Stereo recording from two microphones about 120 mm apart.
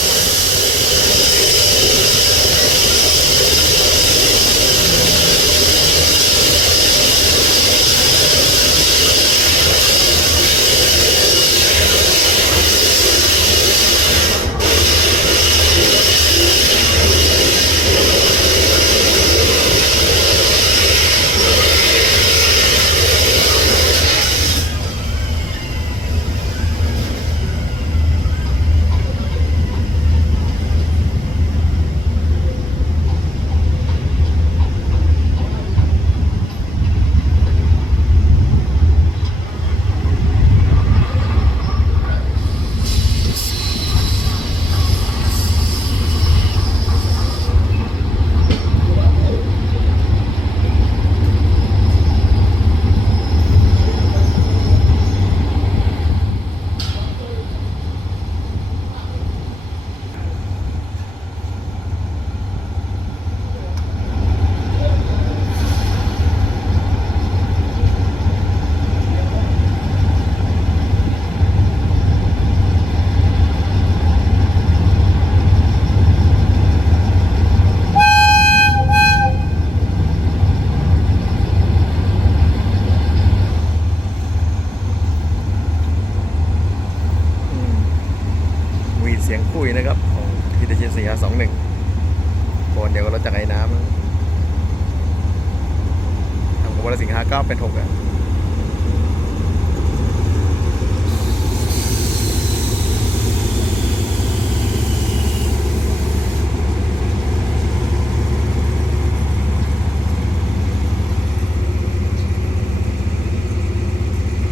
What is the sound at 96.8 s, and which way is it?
Speech, 20° left (ahead or behind).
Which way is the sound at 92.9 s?
15° left (ahead or behind).